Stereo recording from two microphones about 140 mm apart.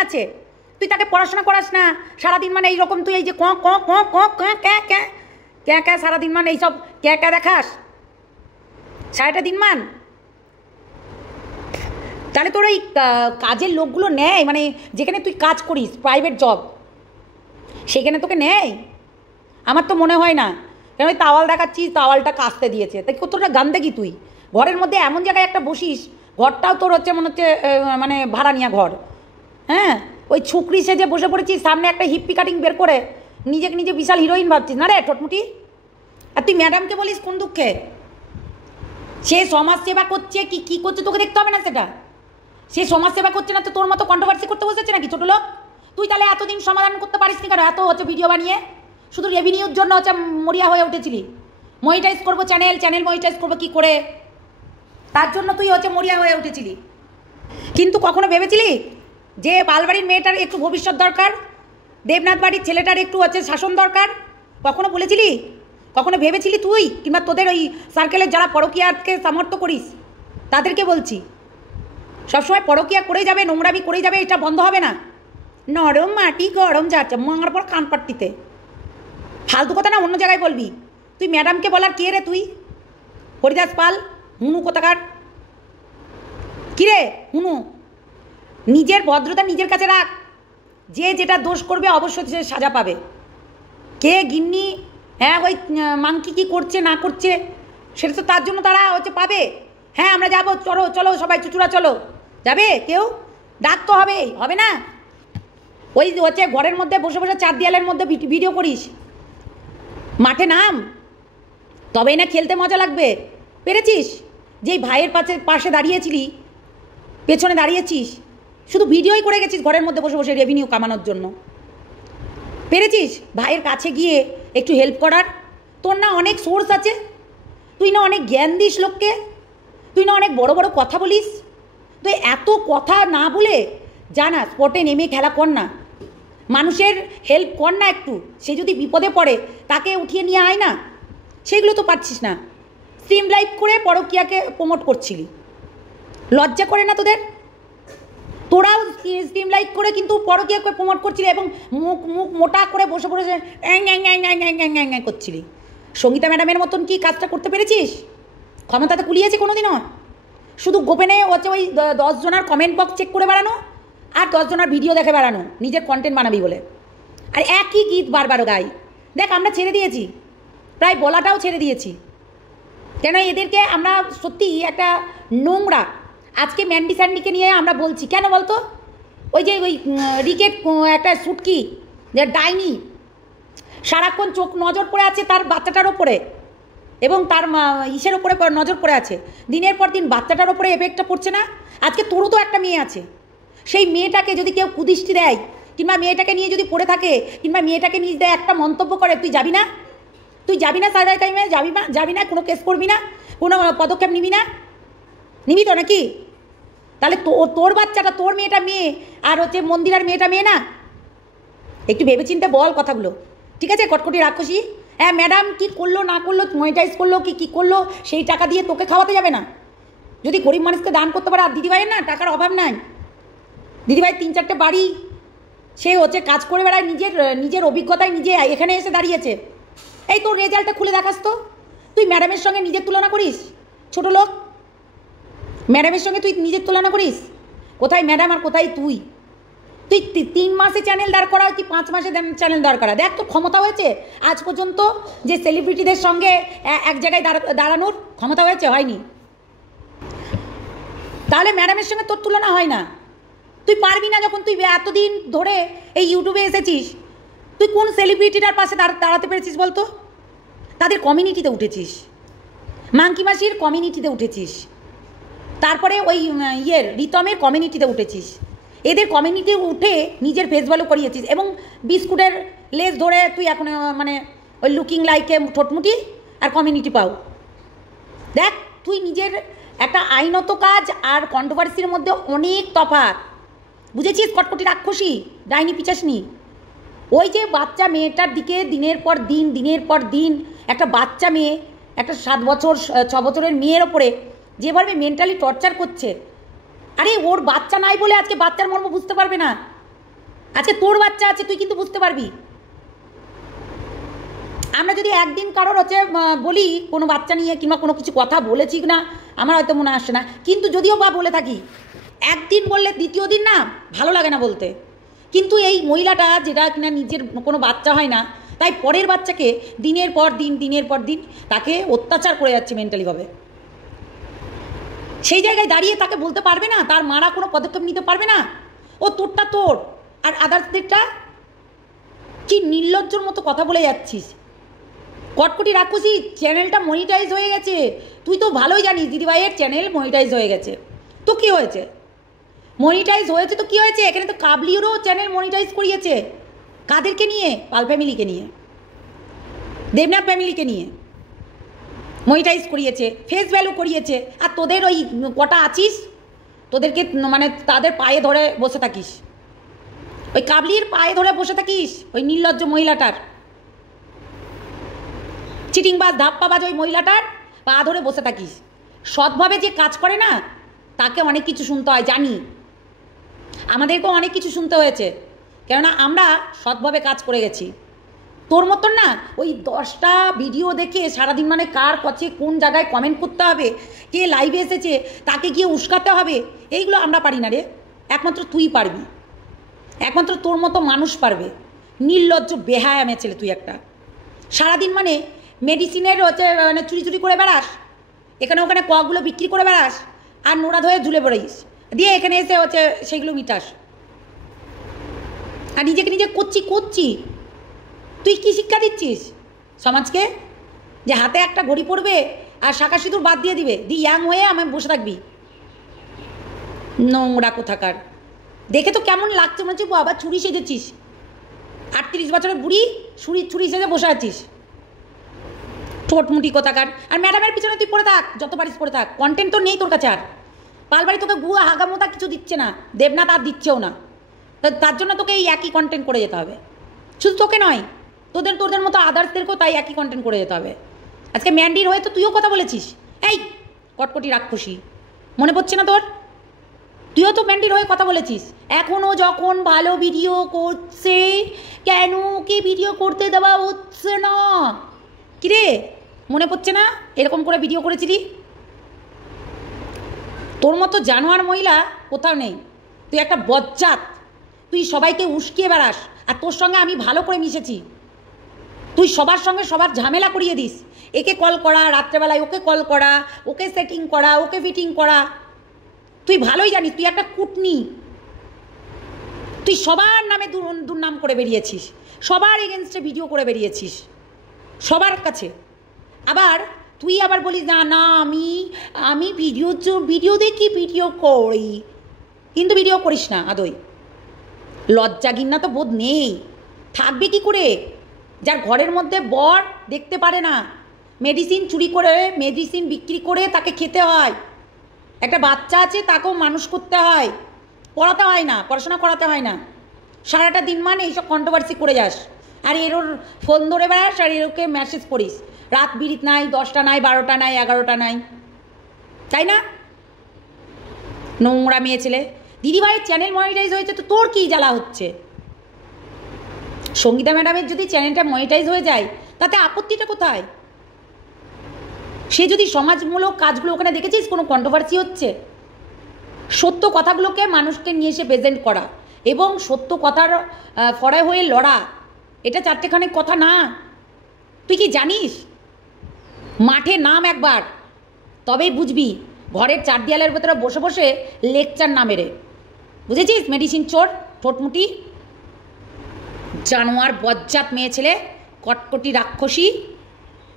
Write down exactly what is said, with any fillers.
আছে তুই তাকে পড়াশোনা করাস না সারাদিন মানে এইরকম তুই এই যে ক ক ক ক ক্যাঁ ক্যাঁ ক্যাঁ ক্যাঁ ক্যাঁ সারাদিন মানে এইসব ক্যাঁ ক্যাঁ দেখাস সারাটা দিন মান তাহলে তোর এই কাজের লোকগুলো নেয় মানে যেখানে তুই কাজ করিস প্রাইভেট জব সেখানে তোকে নেয় আমার তো মনে হয় না কেন ওই তাওয়াল দেখাচ্ছিস তাওয়ালটা কাচতে দিয়েছে তাই কতটা গান্দেগি তুই ঘরের মধ্যে এমন জায়গায় একটা বসিস ঘরটাও তোর হচ্ছে মনে হচ্ছে মানে ভাড়া নিয়া ঘর হ্যাঁ ওই ছুকরি সেজে বসে পড়েছিস সামনে একটা হিপ্পি কাটিং বের করে নিজেকে নিজে বিশাল হিরোইন ভাবছিস না রে ঠোঁটমুটি আর তুই ম্যাডামকে বলিস কোন দুঃখে সে সমাজসেবা করছে কি কী করছে তোকে দেখতে হবে না সেটা সে সমাজসেবা করছে না তো তোর মতো কন্ট্রোভার্সি করতে বসেছে নাকি ছোটো লোক তুই তাহলে এতদিন সমাধান করতে পারিস নি কেন এত হচ্ছে ভিডিও বানিয়ে শুধু রেভিনিউর জন্য হচ্ছে মরিয়া হয়ে উঠেছিলি মনিটাইজ করবো চ্যানেল চ্যানেল মনিটাইজ করবো কী করে তার জন্য তুই হচ্ছে মরিয়া হয়ে উঠেছিলি কিন্তু কখনো ভেবেছিলি যে পালবাড়ির মেয়েটার একটু ভবিষ্যৎ দরকার দেবনাথ বাড়ির ছেলেটার একটু হচ্ছে শাসন দরকার কখনো বলেছিলি কখনো ভেবেছিলি তুই কিংবা তোদের ওই সার্কেলের যারা পরকীয়াকে সামর্থ্য করিস তাদেরকে বলছি সবসময় পরকীয়া করে যাবে নোংরামি করে যাবে এটা বন্ধ হবে না নরম মাটি গরম যাচ্ছে মাঙার পর কান পাট্টিতে ফালতু কথা না অন্য জায়গায় বলবি তুই ম্যাডামকে বলার কে রে তুই হরিদাস পাল হুনু কোথাকার কী রে হুনু নিজের ভদ্রতা নিজের কাছে রাখ যে যেটা দোষ করবে অবশ্যই সে সাজা পাবে কে গিন্নি হ্যাঁ ওই মাংকি কী করছে না করছে সেটা তো তার জন্য তারা হচ্ছে পাবে হ্যাঁ আমরা যাবো চলো চলো সবাই চুচুড়া চলো যাবে কেউ ডাক তো হবে হবে না ওই হচ্ছে ঘরের মধ্যে বসে বসে চার দেয়ালের মধ্যে ভিডিও করিস মাঠে নাম তবেই না খেলতে মজা লাগবে পেরেছিস যেই ভাইয়ের পাশে পাশে দাঁড়িয়েছিলি পেছনে দাঁড়িয়েছিস শুধু ভিডিওই করে গেছিস ঘরের মধ্যে বসে বসে রেভিনিউ কামানোর জন্য পেরেছিস ভাইয়ের কাছে গিয়ে একটু হেল্প করার তোর না অনেক সোর্স আছে তুই না অনেক জ্ঞান দিস লোককে তুই না অনেক বড় বড় কথা বলিস তুই এত কথা না বলে জানা স্পটে নেমে খেলা কর না মানুষের হেল্প কর না একটু সে যদি বিপদে পড়ে তাকে উঠিয়ে নিয়ে আয় না সেগুলো তো পারছিস না স্ট্রিম লাইভ করে পরকীয়াকে প্রমোট করছিলি লজ্জা করে না তোদের তোরাও স্ট্রিম লাইভ করে কিন্তু পরকীয়াকে প্রমোট করছিলি এবং মুখ মুখ মোটা করে বসে বসে Ang Ang Ang Ang Ang Ang Ang করছিলি সঙ্গীতা ম্যাডামের মতন কি কাজটা করতে পেরেছিস ক্ষমতাতে কুলিয়েছে কোনো দিনও শুধু গোপনে হচ্ছে ওই দশ জনের কমেন্ট বক্স চেক করে বেড়ানো আর দশ জনের ভিডিও দেখে বেড়ানো নিজের কন্টেন্ট বানাবি বলে। আর একই গীত বারবার গাই। দেখ আমরা ছেড়ে দিয়েছি, প্রায় বলাটাও ছেড়ে দিয়েছি, কেন এদেরকে আমরা সত্যি একটা নোংরা। আজকে ম্যান্ডি স্যান্ডিকে নিয়ে আমরা বলছি কেন বলতো, ওই যে ওই রিকেট একটা সুটকি যে ডাইনি সারাক্ষণ চোখ নজর পড়ে আছে তার বাচ্চাটার ওপরে এবং তার ইসের ওপরে নজর পড়ে আছে, দিনের পর দিন বাচ্চাটার ওপরে এফেক্টটা পড়ছে না। আজকে তোরও তো একটা মেয়ে আছে, সেই মেয়েটাকে যদি কেউ কুদৃষ্টি দেয় কিংবা মেয়েটাকে নিয়ে যদি পড়ে থাকে কিংবা মেয়েটাকে নিয়ে দেয় একটা মন্তব্য করে, তুই যাবি না? তুই যাবি না সাইবার ক্রাইমে? যাবি না? যাবি না? কোনো কেস করবি না? কোনো পদক্ষেপ নিবি না? নিবি তো নাকি? তাহলে তো তোর বাচ্চাটা, তোর মেয়েটা মেয়ে আর হচ্ছে মন্দিরের মেয়েটা মেয়ে না? একটু ভেবেচিন্তে বল কথাগুলো, ঠিক আছে? কটকটি রাক্ষসী। হ্যাঁ ম্যাডাম কী করলো না করলো, মনিটাইজ করলো কি কী করলো, সেই টাকা দিয়ে তোকে খাওয়াতে যাবে না। যদি গরিব মানুষকে দান করতে পারে, আর দিদিভাইয়ের না টাকার অভাব নাই, দিদিভাই তিন চারটে বাড়ি সে হচ্ছে কাজ করে বেড়ায়, নিজের নিজের অভিজ্ঞতায় নিজে এখানে এসে দাঁড়িয়েছে। এই তোর রেজাল্টটা খুলে দেখাস তো, তুই ম্যাডামের সঙ্গে নিজের তুলনা করিস? ছোটো লোক, ম্যাডামের সঙ্গে তুই নিজের তুলনা করিস? কোথায় ম্যাডাম আর কোথায় তুই? তুই তিন মাসে চ্যানেল দাঁড় করা, কি পাঁচ মাসে চ্যানেল দাঁড় করা? দেখ তোর ক্ষমতা হয়েছে আজ পর্যন্ত যে সেলিব্রিটিদের সঙ্গে এক জায়গায় দাঁড়ানোর ক্ষমতা হয়েছে? হয়নি। তাহলে ম্যাডামের সঙ্গে তোর তুলনা হয় না। তুই পারবি না যখন তুই এতদিন ধরে এই ইউটিউবে এসেছিস, তুই কোন সেলিব্রিটিটার পাশে দাঁড়াতে পেরেছিস বলতো? তাদের কমিউনিটিতে উঠেছিস, মাংকি মাসির কমিউনিটিতে উঠেছিস, তারপরে ওই ইয়ের রিতমের কমিউনিটিতে উঠেছিস, এদের কমিউনিটি উঠে নিজের ফেস ভ্যালু করিয়েছিস। এবং বিস্কুটের লেস ধরে তুই এখন মানে ওই লুকিং লাইকে ঠোঁটমুটি আর কমিউনিটি পাও। দেখ তুই নিজের একটা আইনত কাজ আর কন্ট্রোভার্সির মধ্যে অনেক তফাৎ, বুঝেছিস? কটকটি রাক্ষসী, ডাইনি পিচাসনি। ওই যে বাচ্চা মেয়েটার দিকে দিনের পর দিন দিনের পর দিন একটা বাচ্চা মেয়ে, একটা সাত বছর ছ বছরের মেয়ের ওপরে যেভাবে মেন্টালি টর্চার করছে, আরে ওর বাচ্চা নাই বলে আজকে বাচ্চার মর্ম বুঝতে পারবে না। আজকে তোর বাচ্চা আছে, তুই কিন্তু বুঝতে পারবি। আমরা যদি একদিন কারোর হচ্ছে বলি কোনো বাচ্চা নিয়ে কিংবা কোনো কিছু কথা বলেছি না, আমার হয়তো মনে আসছে না, কিন্তু যদিও বা বলে থাকি, একদিন বললে দ্বিতীয় দিন না ভালো লাগে না বলতে। কিন্তু এই মহিলাটা যেটা কিনা নিজের কোনো বাচ্চা হয় না, তাই পরের বাচ্চাকে দিনের পর দিন দিনের পর দিন তাকে অত্যাচার করে যাচ্ছে মেন্টালিভাবে। সেই জায়গায় দাঁড়িয়ে তাকে বলতে পারবে না, তার মারা কোনো পদক্ষেপ নিতে পারবে না। ও তোরটা তোর, আর আদার্সদেরটা কি নির্লজ্জর মতো কথা বলে যাচ্ছিস। কটকটি রাক্ষসী, চ্যানেলটা মনিটাইজ হয়ে গেছে, তুই তো ভালোই জানিস দিদিভাইয়ের চ্যানেল মনিটাইজ হয়ে গেছে। তো কী হয়েছে? মনিটাইজ হয়েছে তো কী হয়েছে? এখানে তো কাবলিরও চ্যানেল মনিটাইজ করিয়েছে। কাদেরকে নিয়ে? পাল ফ্যামিলিকে নিয়ে, দেবনাথ ফ্যামিলিকে নিয়ে মনিটাইজ করিয়েছে, ফেস ভ্যালু করিয়েছে। আর তোদের ওই কটা আছিস, তোদেরকে মানে তাদের পায়ে ধরে বসে থাকিস, ওই কাবলির পায়ে ধরে বসে থাকিস, ওই নির্লজ্জ মহিলাটার, চিটিংবাজ ধাপ্পাবাজ ওই মহিলাটার পা ধরে বসে থাকিস। সৎভাবে যে কাজ করে না তাকে অনেক কিছু শুনতে হয়, জানি। আমাদেরকেও অনেক কিছু শুনতে হয়েছে, কেননা আমরা সৎভাবে কাজ করে গেছি। তোর মতন না ওই দশটা ভিডিও দেখে সারাদিন মানে কার কাছে কোন জায়গায় কমেন্ট করতে হবে, কে লাইভে এসেছে তাকে গিয়ে উস্কাতে হবে, এইগুলো আমরা পারি না রে। একমাত্র তুই পারবি, একমাত্র তোর মতো মানুষ পারবে। নির্লজ্জ বেহায়ামে ছেলে তুই একটা। সারাদিন মানে মেডিসিনের হচ্ছে মানে চুরি চুরি করে বেড়াস, এখানে ওখানে কগুলো বিক্রি করে বেড়াস, আর নোড়া ধরে ঝুলে বেড়াইস, দিয়ে এখানে এসে হচ্ছে সেগুলো মিটাস, আর নিজেকে নিজে করছি করছি। তুই কি শিক্ষা দিচ্ছিস সমাজকে? যে হাতে একটা ঘড়ি পড়বে আর শাঁখা সিঁদুর বাদ দিয়ে দিবে, দি ইয়াং হয়ে আমি বসে থাকবি? নোংরা কোথাকার। দেখে তো কেমন লাগছে, মনে হচ্ছে বাবা ছুরি সেজেছিস, আটত্রিশ বছরের বুড়ি ছুরি ছুরি সেজে বসে আছিস, ঠোঁটমুটি কোথাকার। আর ম্যাডামের পিছনে তুই পড়ে থাক, যত পারিস পড়ে থাক, কন্টেন্ট তো নেই তোর কাছে। আর পালবাড়ি তোকে গুয়া হাগামোতা কিছু দিচ্ছে না, দেবনাথ আর দিচ্ছেও না, তার জন্য তোকে এই একই কন্টেন্ট করে যেতে হবে। শুধু তোকে নয়, তোদের তোদের মতো আদার্সদেরকেও তাই একই কন্টেন্ট করে যেতে হবে। আজকে ম্যান্ডির হয়ে তো তুইও কথা বলেছিস, এই কটকটি রাক্ষসী, মনে পড়ছে না তোর? তুইও তো ম্যান্ডির হয়ে কথা বলেছিস। এখনও যখন ভালো ভিডিও করছে, কেন কি ভিডিও করতে দেওয়া হচ্ছে না? কিরে মনে পড়ছে না এরকম করে ভিডিও করেছিলি? তোর মতো জানোয়ার মহিলা কোথাও নেই। তুই একটা বজ্জাত, তুই সবাইকে উস্কিয়ে বেড়াস, আর তোর সঙ্গে আমি ভালো করে মিশেছি। তুই সবার সঙ্গে সবার ঝামেলা করিয়ে দিস, একে কল করা রাত্রেবেলায়, ওকে কল করা, ওকে সেটিং করা, ওকে ফিটিং করা। তুই ভালোই জানিস তুই একটা কুটনি। তুই সবার নামে দুর্নাম করে বেরিয়েছিস, সবার এগেনস্টে ভিডিও করে বেরিয়েছিস সবার কাছে। আবার তুই আবার বলিস না না আমি আমি ভিডিও ভিডিও দেখি ভিডিও করি, কিন্তু ভিডিও করিস না আদৌ। লজ্জা ঘিন্না তো বোধ নেই, থাকবে কি করে? যার ঘরের মধ্যে বর দেখতে পারে না, মেডিসিন চুরি করে মেডিসিন বিক্রি করে তাকে খেতে হয়, একটা বাচ্চা আছে তাকেও মানুষ করতে হয়, পড়াতে হয় না, পড়াশোনা করাতে হয় না, সারাটা দিন মানে এইসব কন্ট্রোভার্সি করে যাস, আর এর ওর ফোন ধরে বেড়াস, আর এর ওকে মেসেজ করিস, রাত বিরিত নাই, দশটা নাই, বারোটা নাই, এগারোটা নাই, তাই না? নোংরা মেয়ে ছেলে। দিদিভাইয়ের চ্যানেল মনিটাইজ হয়েছে তো তোর কী জ্বালা হচ্ছে? সঙ্গীতা ম্যাডামের যদি চ্যানেলটা মনিটাইজ হয়ে যায় তাতে আপত্তিটা কোথায়? সে যদি সমাজমূলক কাজগুলো ওখানে দেখেছিস কোনো কন্ট্রোভার্সি হচ্ছে, সত্য কথাগুলোকে মানুষকে নিয়ে এসে প্রেজেন্ট করা এবং সত্য কথার ফরে হয়ে লড়া, এটা চারটেখানে কথা না। তুই কি জানিস? মাঠে নাম একবার, তবেই বুঝবি। ঘরের চার দেয়ালের ভেতরে বসে বসে লেকচার না মেরে, বুঝেছিস? মেডিসিন চোর, ঠোঁটমুটি, জানোয়ার, বজ্জাত মেয়ে ছেলে, কটকটি রাক্ষসী।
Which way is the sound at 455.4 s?
60° right (ahead or behind).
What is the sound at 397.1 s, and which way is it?
A woman's voice, 30° right (ahead or behind).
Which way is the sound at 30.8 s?
10° left (ahead or behind).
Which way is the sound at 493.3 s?
50° right (ahead or behind).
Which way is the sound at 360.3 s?
45° right (ahead or behind).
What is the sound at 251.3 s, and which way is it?
A woman's voice, 45° right (ahead or behind).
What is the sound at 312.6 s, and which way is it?
A woman's voice, 40° right (ahead or behind).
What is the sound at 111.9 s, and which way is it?
A woman's voice, 50° right (ahead or behind).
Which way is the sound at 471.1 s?
60° right (ahead or behind).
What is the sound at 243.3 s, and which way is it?
A woman's voice, 30° right (ahead or behind).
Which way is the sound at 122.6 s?
55° right (ahead or behind).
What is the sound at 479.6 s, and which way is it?
A woman's voice, 40° right (ahead or behind).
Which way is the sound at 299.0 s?
50° right (ahead or behind).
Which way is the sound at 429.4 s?
35° right (ahead or behind).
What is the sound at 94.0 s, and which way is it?
A woman's voice, 55° right (ahead or behind).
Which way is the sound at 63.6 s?
65° right (ahead or behind).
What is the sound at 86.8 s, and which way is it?
Speech, 55° right (ahead or behind).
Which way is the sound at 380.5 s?
30° right (ahead or behind).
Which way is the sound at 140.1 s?
40° right (ahead or behind).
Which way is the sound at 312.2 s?
55° right (ahead or behind).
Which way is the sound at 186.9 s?
50° right (ahead or behind).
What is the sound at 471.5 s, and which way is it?
A woman's voice, 40° right (ahead or behind).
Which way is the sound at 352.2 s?
50° right (ahead or behind).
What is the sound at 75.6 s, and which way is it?
A woman's voice, 65° right (ahead or behind).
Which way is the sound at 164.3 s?
45° right (ahead or behind).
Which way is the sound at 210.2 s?
50° right (ahead or behind).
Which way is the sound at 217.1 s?
45° right (ahead or behind).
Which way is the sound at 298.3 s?
40° right (ahead or behind).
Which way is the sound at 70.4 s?
75° right (ahead or behind).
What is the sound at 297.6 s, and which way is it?
A woman's voice, 30° right (ahead or behind).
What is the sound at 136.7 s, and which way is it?
A woman's voice, 45° right (ahead or behind).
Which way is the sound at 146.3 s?
55° right (ahead or behind).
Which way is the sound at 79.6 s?
55° right (ahead or behind).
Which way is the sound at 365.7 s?
50° right (ahead or behind).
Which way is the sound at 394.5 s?
45° right (ahead or behind).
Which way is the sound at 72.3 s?
60° right (ahead or behind).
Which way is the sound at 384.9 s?
55° right (ahead or behind).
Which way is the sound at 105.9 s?
55° right (ahead or behind).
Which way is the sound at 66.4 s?
50° right (ahead or behind).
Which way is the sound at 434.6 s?
50° right (ahead or behind).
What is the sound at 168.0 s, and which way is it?
A woman's voice, 55° right (ahead or behind).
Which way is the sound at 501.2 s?
45° right (ahead or behind).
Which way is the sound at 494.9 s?
45° right (ahead or behind).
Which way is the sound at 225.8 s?
45° right (ahead or behind).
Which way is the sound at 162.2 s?
55° right (ahead or behind).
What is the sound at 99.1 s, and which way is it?
A woman's voice, 60° right (ahead or behind).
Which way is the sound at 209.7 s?
35° right (ahead or behind).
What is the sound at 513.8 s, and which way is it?
A woman's voice, 40° right (ahead or behind).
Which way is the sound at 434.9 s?
35° right (ahead or behind).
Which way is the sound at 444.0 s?
55° right (ahead or behind).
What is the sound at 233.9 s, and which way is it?
A woman's voice, 35° right (ahead or behind).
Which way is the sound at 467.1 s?
30° right (ahead or behind).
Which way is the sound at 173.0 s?
50° right (ahead or behind).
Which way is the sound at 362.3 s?
35° right (ahead or behind).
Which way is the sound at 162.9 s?
40° right (ahead or behind).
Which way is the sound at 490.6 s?
40° right (ahead or behind).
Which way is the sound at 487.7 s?
40° right (ahead or behind).